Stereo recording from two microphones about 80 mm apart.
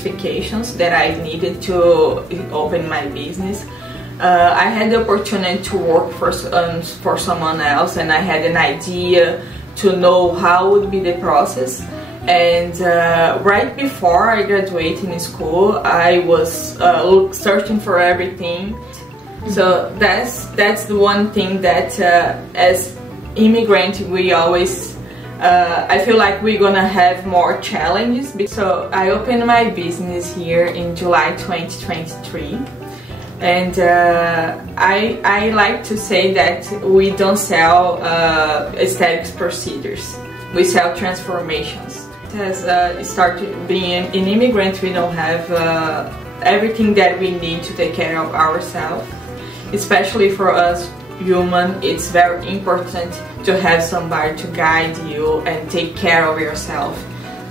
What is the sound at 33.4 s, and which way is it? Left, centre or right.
A woman's voice, centre.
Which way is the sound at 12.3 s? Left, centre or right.
Centre.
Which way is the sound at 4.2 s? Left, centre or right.
Centre.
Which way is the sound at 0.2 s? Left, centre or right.
Centre.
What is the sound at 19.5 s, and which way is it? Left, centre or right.
A woman's voice, centre.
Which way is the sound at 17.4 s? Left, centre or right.
Centre.